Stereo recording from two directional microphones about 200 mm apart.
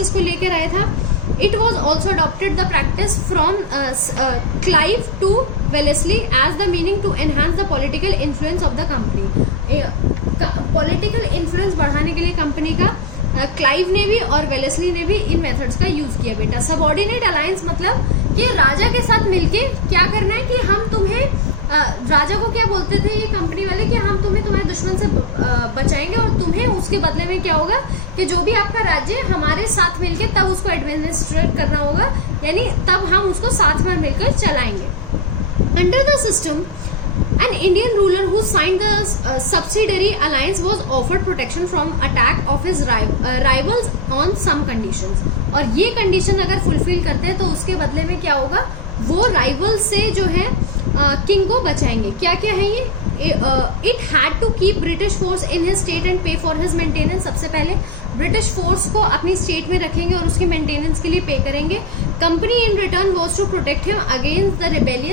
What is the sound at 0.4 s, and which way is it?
A woman's voice, 40° right (ahead or behind).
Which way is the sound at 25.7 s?
55° right (ahead or behind).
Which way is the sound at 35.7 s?
40° right (ahead or behind).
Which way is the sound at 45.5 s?
55° right (ahead or behind).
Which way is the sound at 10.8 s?
60° right (ahead or behind).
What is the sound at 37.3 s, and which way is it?
A woman's voice, 45° right (ahead or behind).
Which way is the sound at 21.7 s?
55° right (ahead or behind).